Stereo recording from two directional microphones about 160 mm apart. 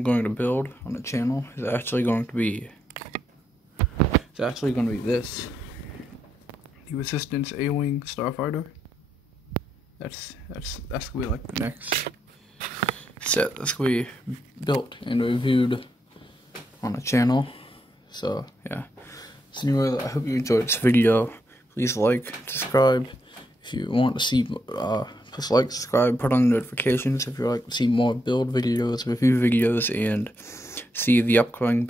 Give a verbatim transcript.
going to build on the channel is actually going to be it's actually going to be this, the Resistance A-Wing Starfighter. That's that's that's gonna be like the next set that's gonna be built and reviewed on the channel. So yeah. So anyway, I hope you enjoyed this video. Please like, subscribe if you want to see. Uh, Please like, subscribe, put on notifications if you like to see more build videos, review videos, and see the upcoming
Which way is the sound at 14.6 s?
25° left (ahead or behind).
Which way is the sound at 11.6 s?
10° right (ahead or behind).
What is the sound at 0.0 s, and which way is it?
Speech, 10° left (ahead or behind).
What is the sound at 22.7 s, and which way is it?
Speech, 25° left (ahead or behind).